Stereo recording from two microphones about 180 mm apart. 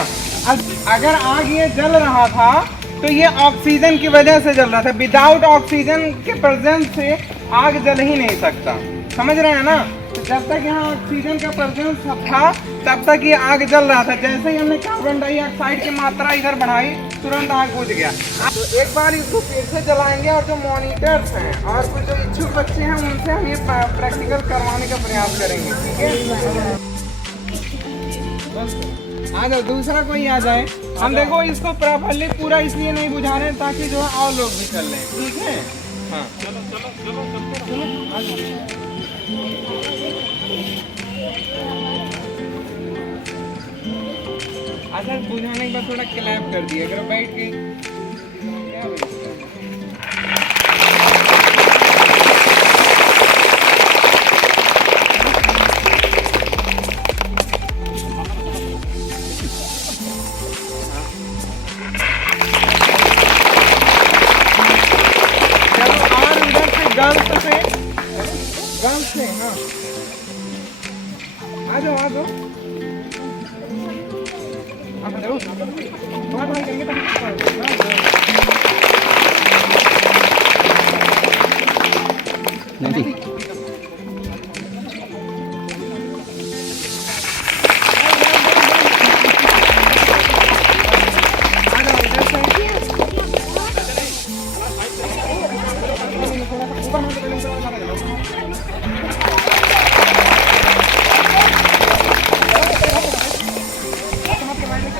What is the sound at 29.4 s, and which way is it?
Speech, 45° right (ahead or behind).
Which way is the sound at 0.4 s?
Centre (ahead or behind).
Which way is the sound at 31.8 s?
25° right (ahead or behind).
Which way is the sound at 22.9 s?
10° left (ahead or behind).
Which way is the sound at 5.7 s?
Centre (ahead or behind).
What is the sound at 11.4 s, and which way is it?
Speech, centre (ahead or behind).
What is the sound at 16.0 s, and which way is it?
Speech, centre (ahead or behind).